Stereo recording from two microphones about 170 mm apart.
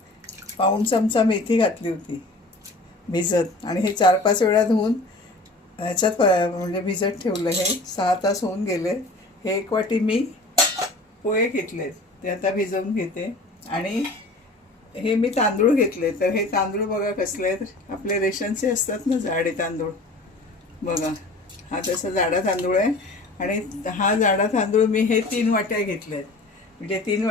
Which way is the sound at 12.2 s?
50° left (ahead or behind).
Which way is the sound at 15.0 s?
35° left (ahead or behind).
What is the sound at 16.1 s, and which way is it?
Speech, 60° left (ahead or behind).